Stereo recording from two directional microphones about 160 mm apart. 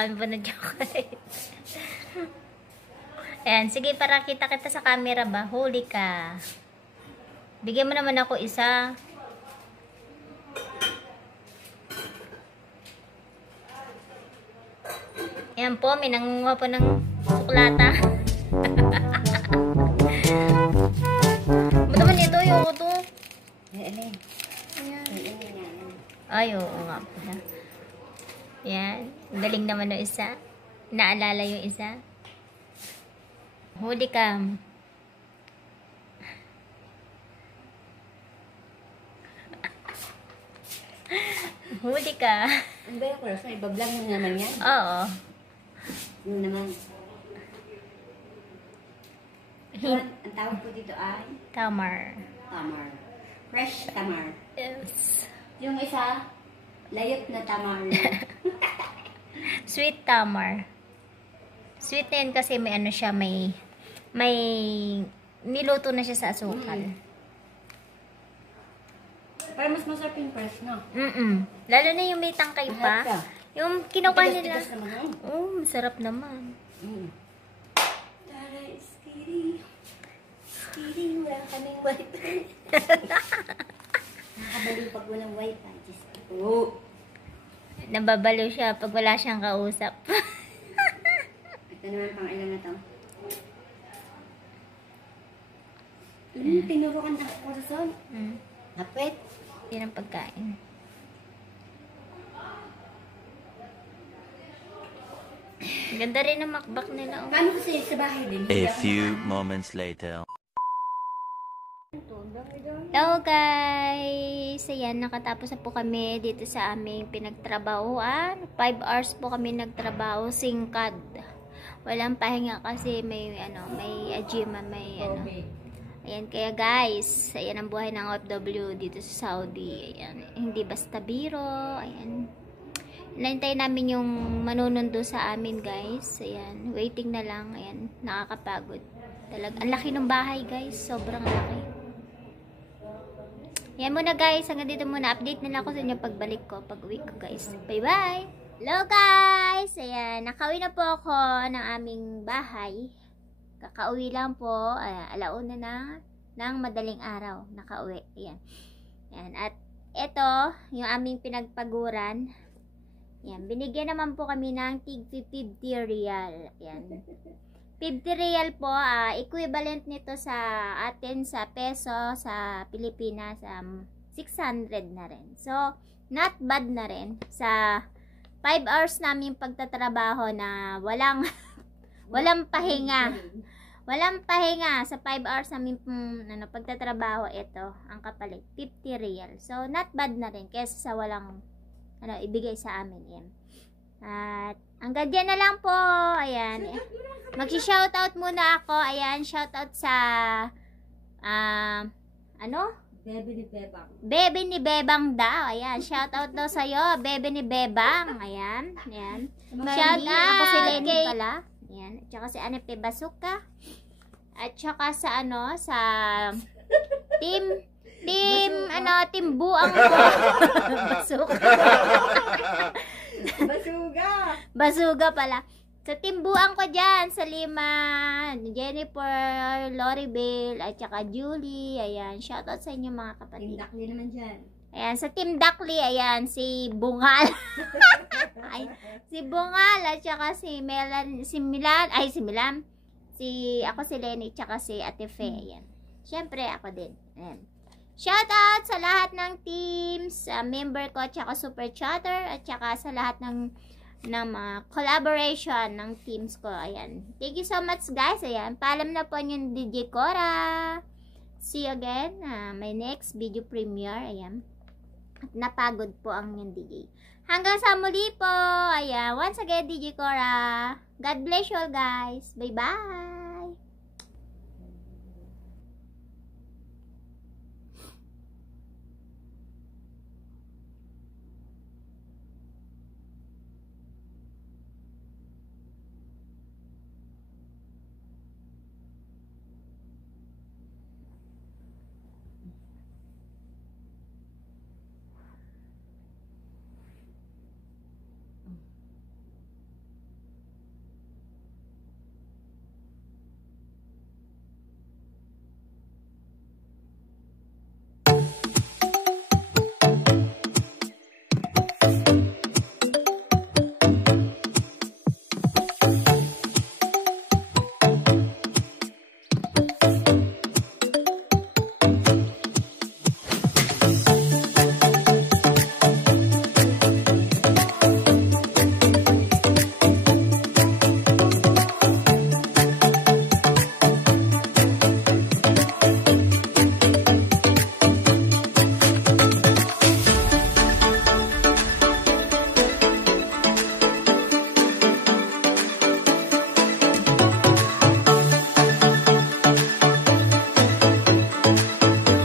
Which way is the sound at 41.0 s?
5° right (ahead or behind).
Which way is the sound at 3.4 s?
5° right (ahead or behind).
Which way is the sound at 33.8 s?
5° right (ahead or behind).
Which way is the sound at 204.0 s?
5° left (ahead or behind).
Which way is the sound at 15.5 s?
5° right (ahead or behind).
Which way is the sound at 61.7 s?
15° right (ahead or behind).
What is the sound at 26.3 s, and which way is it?
A woman's voice, 15° right (ahead or behind).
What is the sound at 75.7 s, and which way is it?
A woman's voice, 15° right (ahead or behind).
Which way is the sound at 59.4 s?
15° right (ahead or behind).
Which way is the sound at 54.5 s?
10° right (ahead or behind).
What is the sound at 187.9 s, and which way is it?
A woman's voice, centre (ahead or behind).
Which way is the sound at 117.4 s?
10° right (ahead or behind).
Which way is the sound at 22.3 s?
20° right (ahead or behind).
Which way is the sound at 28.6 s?
20° right (ahead or behind).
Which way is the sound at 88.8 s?
10° right (ahead or behind).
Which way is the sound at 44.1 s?
10° right (ahead or behind).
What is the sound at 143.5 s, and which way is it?
A woman's voice, 5° right (ahead or behind).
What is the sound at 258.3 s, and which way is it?
A woman's voice, centre (ahead or behind).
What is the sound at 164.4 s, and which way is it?
A woman's voice, 5° left (ahead or behind).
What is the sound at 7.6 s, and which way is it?
A woman's voice, 5° right (ahead or behind).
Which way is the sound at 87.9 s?
10° right (ahead or behind).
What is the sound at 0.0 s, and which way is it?
A woman's voice, 10° right (ahead or behind).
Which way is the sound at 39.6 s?
5° right (ahead or behind).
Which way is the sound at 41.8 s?
5° right (ahead or behind).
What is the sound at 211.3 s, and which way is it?
A woman's voice, 10° left (ahead or behind).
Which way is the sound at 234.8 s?
Centre (ahead or behind).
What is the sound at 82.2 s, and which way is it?
Speech, 10° right (ahead or behind).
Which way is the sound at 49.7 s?
10° right (ahead or behind).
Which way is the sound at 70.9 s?
15° right (ahead or behind).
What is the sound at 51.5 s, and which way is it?
A woman's voice, 10° right (ahead or behind).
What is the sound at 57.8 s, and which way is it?
A woman's voice, 15° right (ahead or behind).